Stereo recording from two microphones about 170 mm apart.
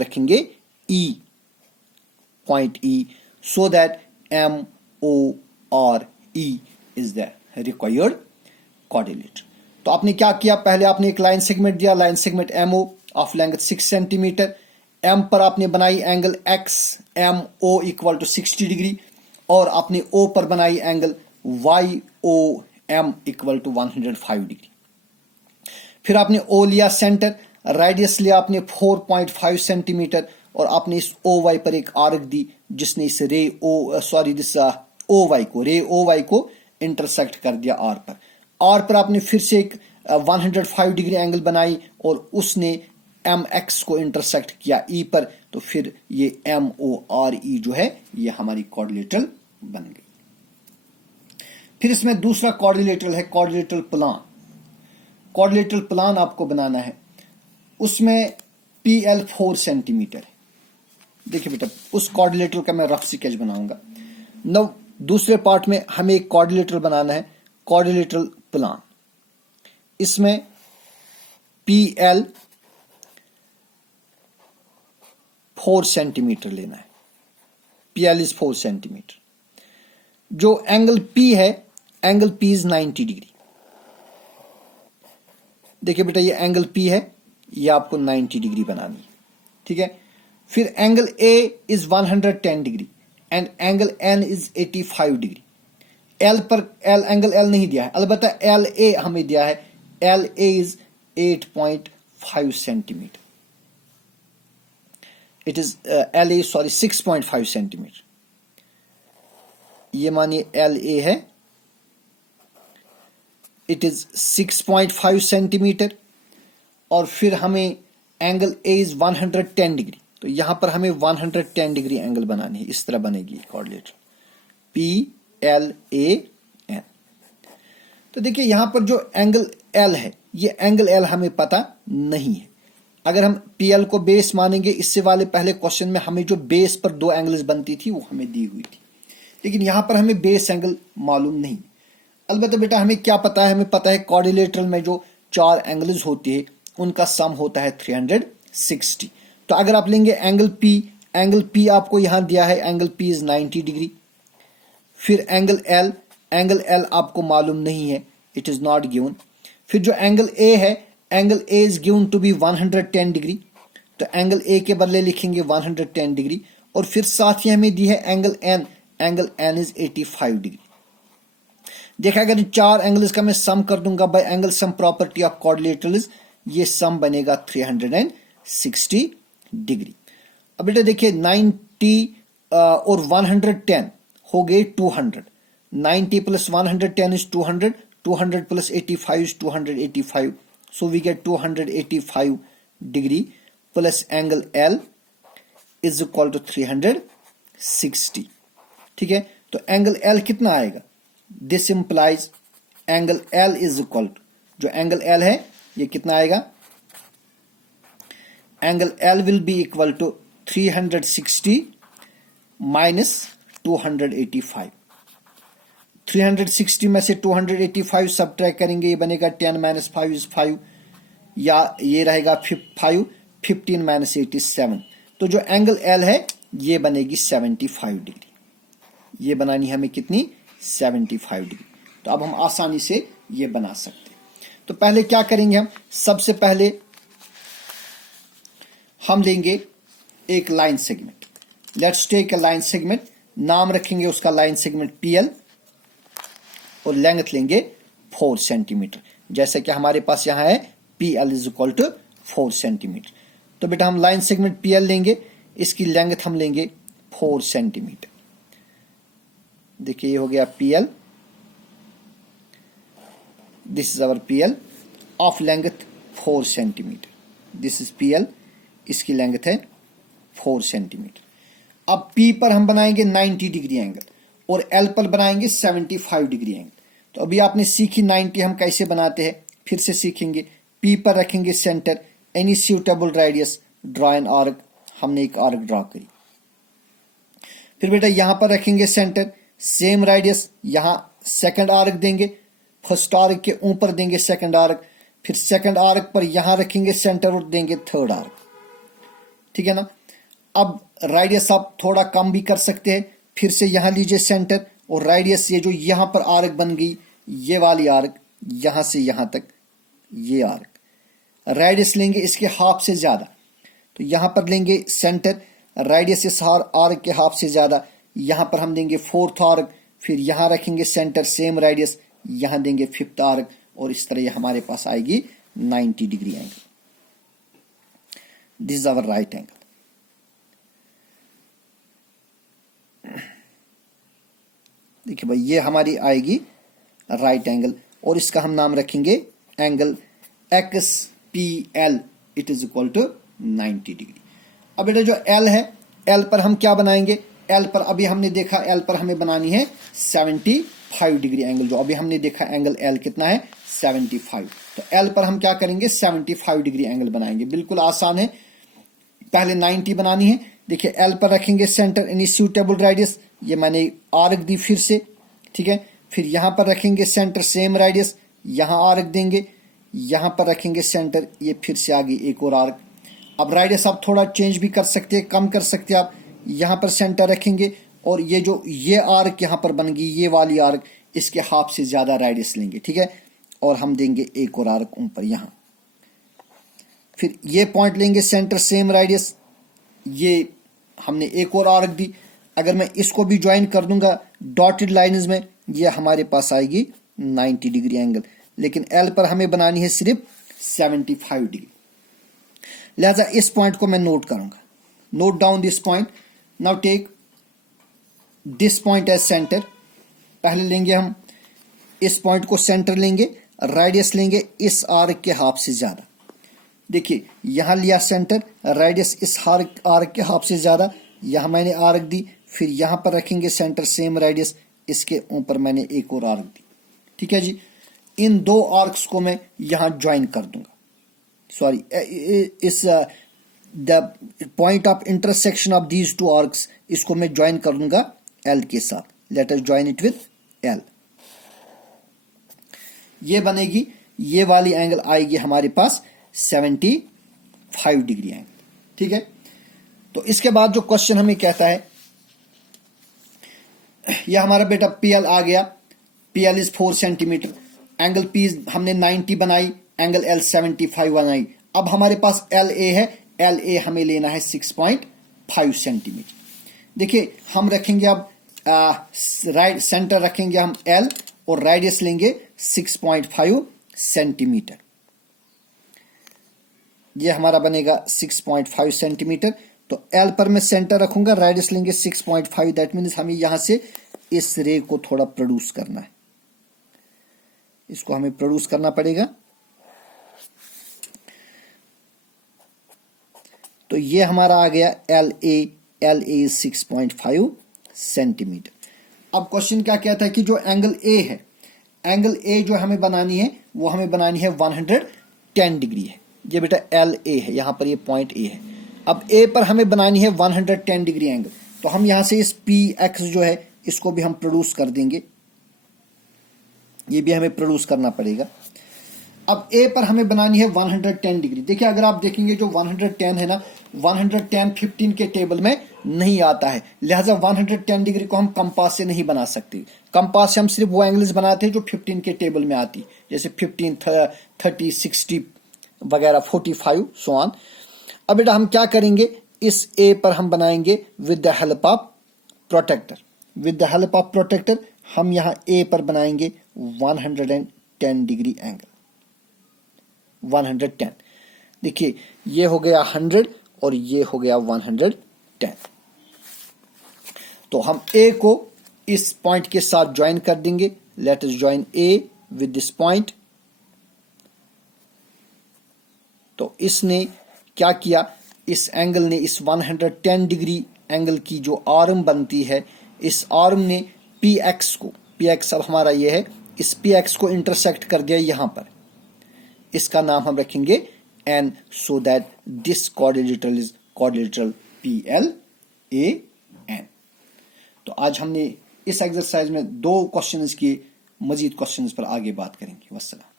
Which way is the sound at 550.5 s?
45° right (ahead or behind).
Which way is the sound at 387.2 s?
55° right (ahead or behind).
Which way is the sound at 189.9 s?
40° right (ahead or behind).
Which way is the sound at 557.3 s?
40° right (ahead or behind).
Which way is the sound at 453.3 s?
50° right (ahead or behind).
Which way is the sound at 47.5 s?
40° right (ahead or behind).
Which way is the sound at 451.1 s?
40° right (ahead or behind).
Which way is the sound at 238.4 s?
45° right (ahead or behind).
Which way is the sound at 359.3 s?
45° right (ahead or behind).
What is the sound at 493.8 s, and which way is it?
Speech, 55° right (ahead or behind).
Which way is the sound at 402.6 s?
50° right (ahead or behind).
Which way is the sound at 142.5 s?
50° right (ahead or behind).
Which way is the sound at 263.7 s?
40° right (ahead or behind).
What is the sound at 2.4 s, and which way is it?
Speech, 40° right (ahead or behind).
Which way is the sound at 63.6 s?
45° right (ahead or behind).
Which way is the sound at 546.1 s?
45° right (ahead or behind).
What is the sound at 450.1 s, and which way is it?
Speech, 45° right (ahead or behind).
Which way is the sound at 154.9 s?
40° right (ahead or behind).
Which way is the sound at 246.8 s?
45° right (ahead or behind).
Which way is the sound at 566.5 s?
35° right (ahead or behind).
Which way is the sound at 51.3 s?
50° right (ahead or behind).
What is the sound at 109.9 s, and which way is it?
Speech, 40° right (ahead or behind).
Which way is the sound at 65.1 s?
35° right (ahead or behind).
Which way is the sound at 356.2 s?
45° right (ahead or behind).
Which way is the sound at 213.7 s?
45° right (ahead or behind).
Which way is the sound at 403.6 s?
55° right (ahead or behind).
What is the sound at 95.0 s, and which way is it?
Speech, 40° right (ahead or behind).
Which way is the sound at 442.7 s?
55° right (ahead or behind).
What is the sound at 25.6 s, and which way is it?
Speech, 40° right (ahead or behind).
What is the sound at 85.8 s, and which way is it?
Speech, 40° right (ahead or behind).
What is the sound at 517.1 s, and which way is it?
Speech, 55° right (ahead or behind).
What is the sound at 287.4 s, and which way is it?
Speech, 50° right (ahead or behind).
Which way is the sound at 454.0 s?
50° right (ahead or behind).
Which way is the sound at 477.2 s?
50° right (ahead or behind).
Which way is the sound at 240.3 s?
50° right (ahead or behind).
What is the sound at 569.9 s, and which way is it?
Speech, 40° right (ahead or behind).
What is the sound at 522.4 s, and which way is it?
Speech, 55° right (ahead or behind).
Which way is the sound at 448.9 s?
55° right (ahead or behind).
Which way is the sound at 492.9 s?
15° left (ahead or behind).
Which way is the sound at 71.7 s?
40° right (ahead or behind).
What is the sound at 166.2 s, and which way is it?
Speech, 40° right (ahead or behind).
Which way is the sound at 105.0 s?
40° right (ahead or behind).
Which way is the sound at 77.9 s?
40° right (ahead or behind).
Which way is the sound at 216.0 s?
45° right (ahead or behind).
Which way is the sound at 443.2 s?
50° right (ahead or behind).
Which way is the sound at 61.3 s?
45° right (ahead or behind).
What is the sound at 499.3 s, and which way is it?
Speech, 50° right (ahead or behind).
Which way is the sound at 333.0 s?
55° right (ahead or behind).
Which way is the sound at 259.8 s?
40° right (ahead or behind).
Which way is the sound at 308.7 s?
55° right (ahead or behind).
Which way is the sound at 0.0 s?
40° right (ahead or behind).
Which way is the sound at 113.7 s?
40° right (ahead or behind).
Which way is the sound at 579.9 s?
40° right (ahead or behind).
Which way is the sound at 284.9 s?
50° right (ahead or behind).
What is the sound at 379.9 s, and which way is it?
Speech, 55° right (ahead or behind).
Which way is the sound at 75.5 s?
40° right (ahead or behind).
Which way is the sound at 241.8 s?
45° right (ahead or behind).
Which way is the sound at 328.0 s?
55° right (ahead or behind).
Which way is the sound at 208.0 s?
45° right (ahead or behind).